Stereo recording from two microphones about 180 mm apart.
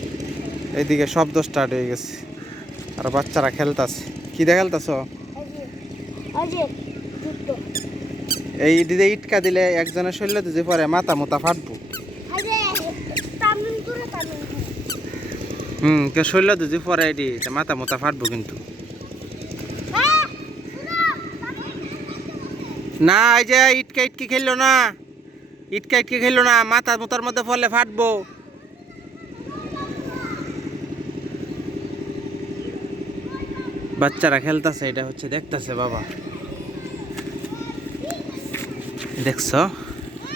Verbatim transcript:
এইদিকে শব্দ স্টার্ট হয়ে গেছে আর বাচ্চারা খেলতেছে। কি দিয়ে খেলতেছ? এই দিকে ইটকা দিলে একজনের শরীরে যে পরে মাথা মোতা ফাটবো। হুম কে শরীরে যদি পরে এটি মাথা মোতা ফাটবো কিন্তু না। এই যে ইটকা ইটকি খেললো না, ইটকা ইটকি খেললো না, মাথা মোতার মধ্যে ফলে ফাটবো। বাচ্চারা খেলতেছে, এটা হচ্ছে দেখতেছে বাবা, দেখছো?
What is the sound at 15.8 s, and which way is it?
Speech, 5° left (ahead or behind).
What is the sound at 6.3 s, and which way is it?
Speech, 20° left (ahead or behind).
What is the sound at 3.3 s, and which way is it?
Speech, centre (ahead or behind).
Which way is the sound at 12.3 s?
20° right (ahead or behind).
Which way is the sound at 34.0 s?
10° right (ahead or behind).